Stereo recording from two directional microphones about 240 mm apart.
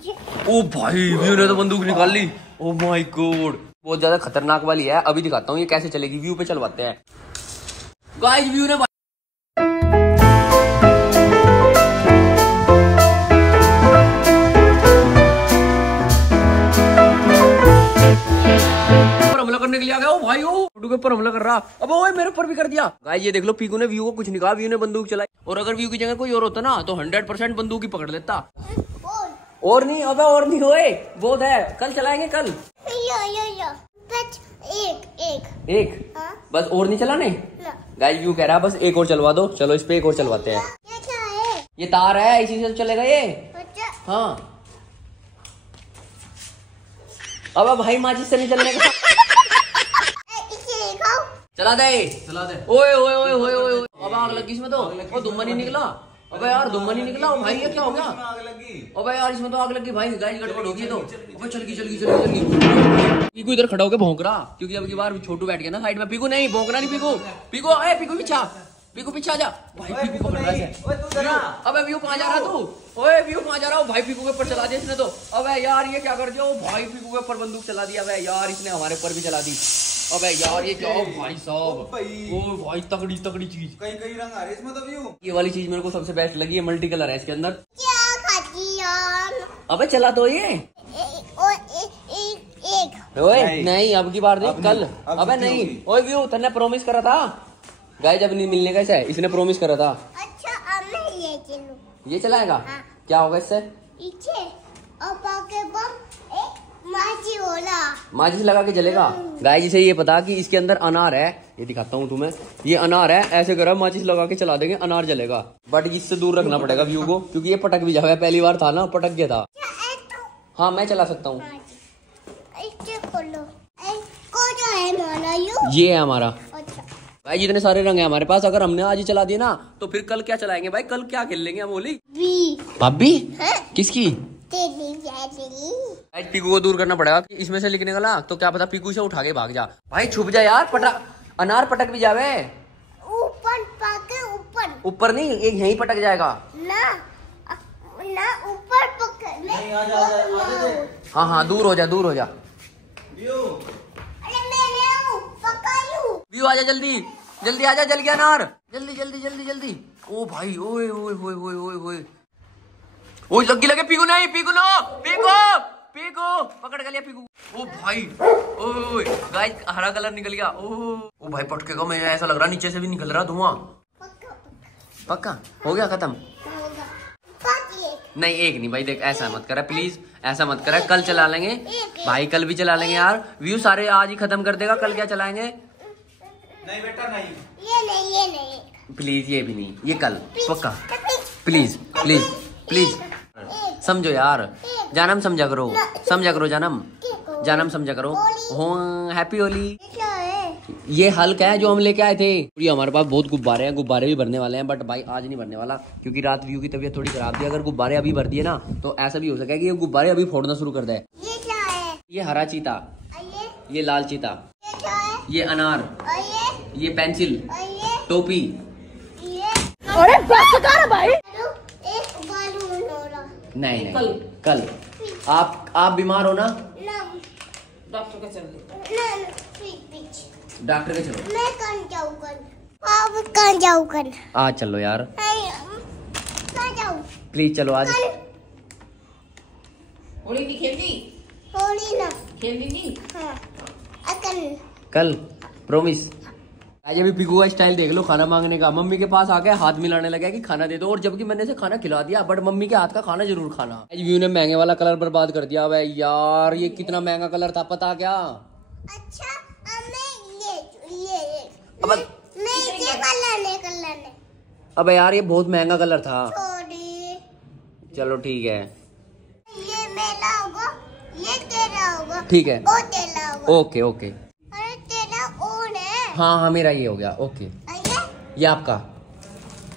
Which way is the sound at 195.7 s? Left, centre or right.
Centre.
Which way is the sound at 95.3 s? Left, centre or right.
Centre.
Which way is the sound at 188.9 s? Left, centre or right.
Centre.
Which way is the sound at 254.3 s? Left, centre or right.
Left.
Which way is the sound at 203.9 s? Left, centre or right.
Left.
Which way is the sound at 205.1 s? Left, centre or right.
Centre.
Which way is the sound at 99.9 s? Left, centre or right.
Centre.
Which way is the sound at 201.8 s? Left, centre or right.
Centre.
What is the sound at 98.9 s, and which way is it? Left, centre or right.
Speech, centre.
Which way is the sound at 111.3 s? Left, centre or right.
Right.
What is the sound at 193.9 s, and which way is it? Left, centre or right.
A man's voice, centre.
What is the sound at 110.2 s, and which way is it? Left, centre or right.
Speech, centre.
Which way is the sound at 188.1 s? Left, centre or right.
Left.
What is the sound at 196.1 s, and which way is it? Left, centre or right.
Speech, centre.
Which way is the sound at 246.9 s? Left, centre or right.
Centre.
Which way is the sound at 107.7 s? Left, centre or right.
Centre.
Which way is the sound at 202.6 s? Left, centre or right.
Centre.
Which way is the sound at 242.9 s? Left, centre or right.
Centre.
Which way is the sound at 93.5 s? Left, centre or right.
Centre.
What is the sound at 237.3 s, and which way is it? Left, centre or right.
A man's voice, centre.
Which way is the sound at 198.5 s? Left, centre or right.
Centre.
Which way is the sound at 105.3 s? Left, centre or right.
Centre.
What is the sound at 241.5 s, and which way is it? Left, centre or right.
A child's voice, centre.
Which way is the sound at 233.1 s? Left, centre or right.
Centre.